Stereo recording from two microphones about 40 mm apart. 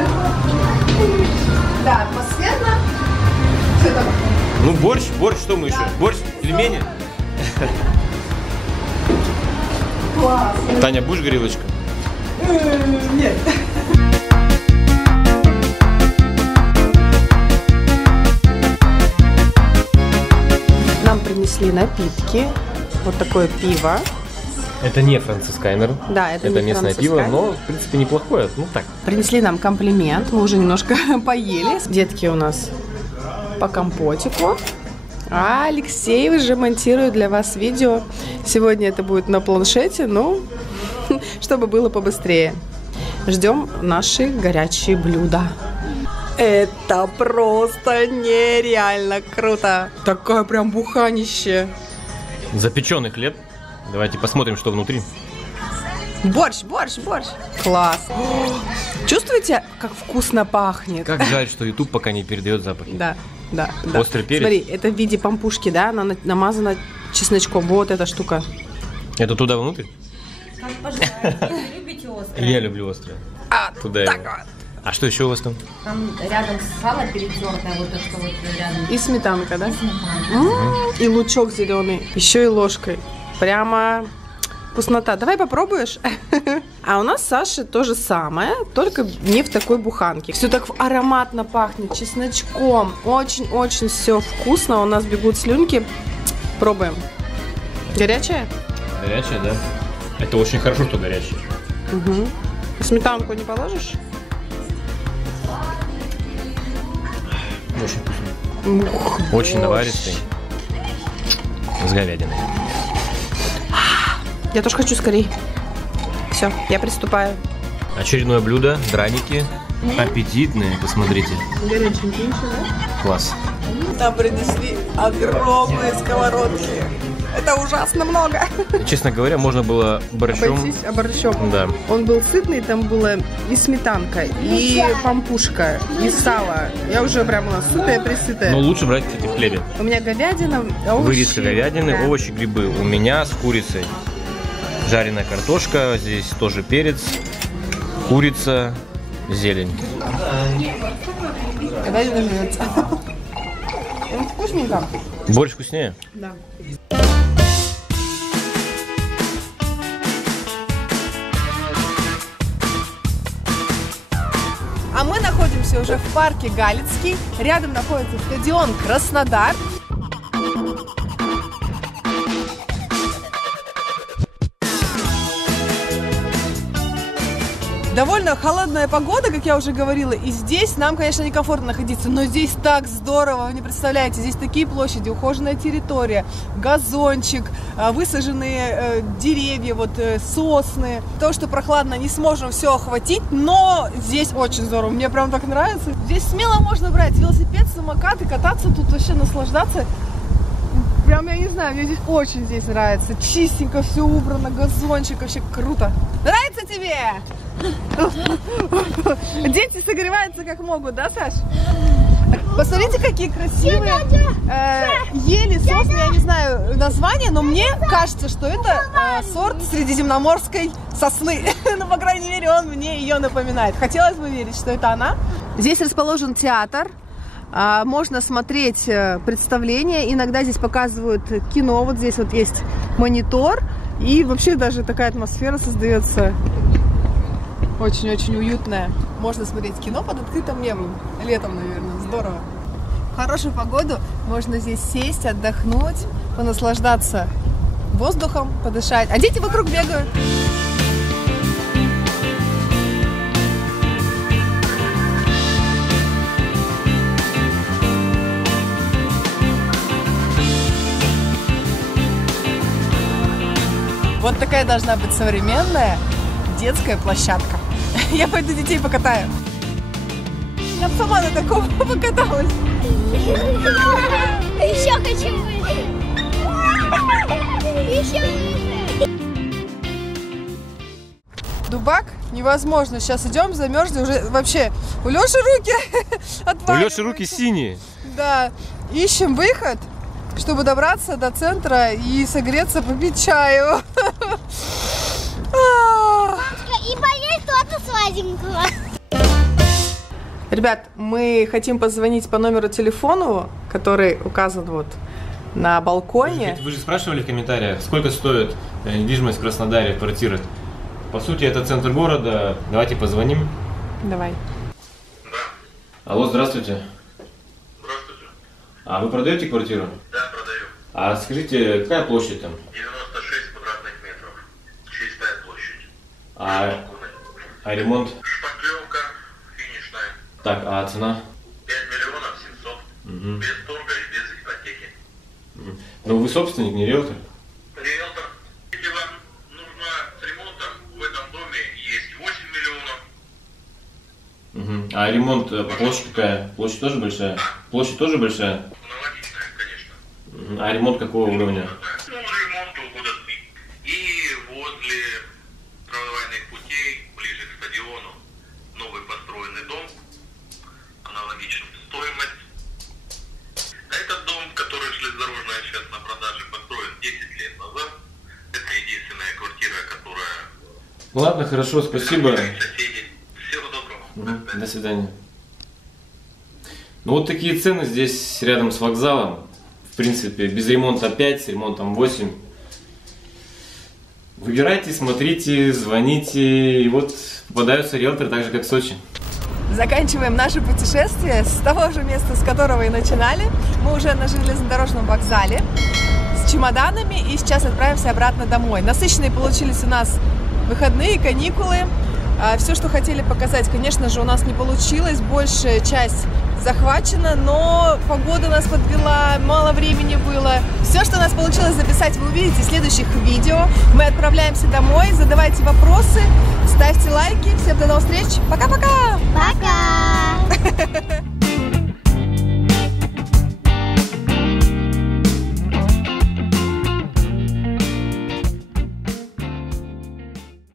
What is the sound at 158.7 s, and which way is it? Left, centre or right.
Music, centre.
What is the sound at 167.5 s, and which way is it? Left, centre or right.
Speech, centre.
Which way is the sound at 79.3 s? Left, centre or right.
Centre.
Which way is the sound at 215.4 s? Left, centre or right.
Left.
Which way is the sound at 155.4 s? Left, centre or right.
Right.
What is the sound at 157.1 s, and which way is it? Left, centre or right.
Music, centre.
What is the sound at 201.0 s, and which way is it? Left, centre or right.
Speech, right.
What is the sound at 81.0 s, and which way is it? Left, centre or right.
Speech, centre.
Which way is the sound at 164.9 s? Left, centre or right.
Centre.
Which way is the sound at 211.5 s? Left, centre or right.
Centre.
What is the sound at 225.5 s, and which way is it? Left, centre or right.
Speech, left.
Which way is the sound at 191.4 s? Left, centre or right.
Centre.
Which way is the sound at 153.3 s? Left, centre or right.
Left.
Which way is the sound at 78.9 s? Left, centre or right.
Centre.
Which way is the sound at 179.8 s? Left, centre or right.
Centre.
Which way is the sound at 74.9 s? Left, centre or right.
Left.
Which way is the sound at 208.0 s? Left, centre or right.
Right.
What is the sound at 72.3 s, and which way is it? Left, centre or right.
Speech, left.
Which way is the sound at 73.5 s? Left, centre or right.
Centre.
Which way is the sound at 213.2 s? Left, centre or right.
Left.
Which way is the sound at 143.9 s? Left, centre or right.
Centre.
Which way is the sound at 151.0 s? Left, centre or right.
Centre.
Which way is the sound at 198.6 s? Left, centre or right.
Centre.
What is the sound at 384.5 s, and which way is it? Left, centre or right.
Speech, centre.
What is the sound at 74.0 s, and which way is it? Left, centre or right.
Speech, centre.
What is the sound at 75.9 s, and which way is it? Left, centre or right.
Speech, centre.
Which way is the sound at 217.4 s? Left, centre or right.
Centre.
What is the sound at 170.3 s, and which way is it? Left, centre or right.
Music, centre.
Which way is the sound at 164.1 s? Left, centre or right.
Centre.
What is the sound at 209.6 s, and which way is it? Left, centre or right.
Speech, right.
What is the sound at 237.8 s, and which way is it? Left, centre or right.
Speech, left.